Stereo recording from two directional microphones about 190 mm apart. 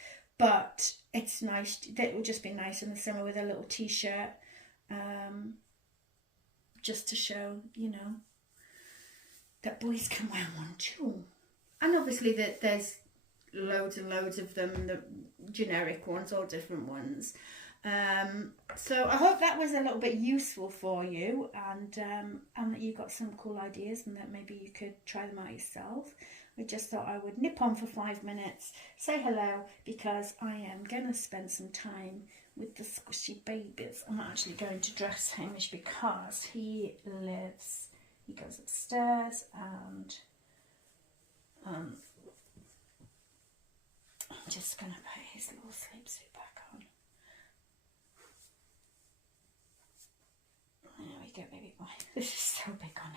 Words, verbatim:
but it's nice. That would just be nice in the summer with a little t-shirt, um, just to show, you know, that boys can wear one too. And obviously that there's loads and loads of them, the generic ones or different ones. Um, so I hope that was a little bit useful for you, and um, and that you got some cool ideas and that maybe you could try them out yourself. I just thought I would nip on for five minutes, say hello, because I am going to spend some time with the squishy babies. I'm not actually going to dress Hamish because he lives, he goes upstairs, and um, I'm just going to put his little sleep suit back on. There we go, baby boy. This is so big on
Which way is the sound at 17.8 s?
45° right (ahead or behind).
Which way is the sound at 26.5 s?
35° right (ahead or behind).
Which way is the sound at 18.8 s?
40° right (ahead or behind).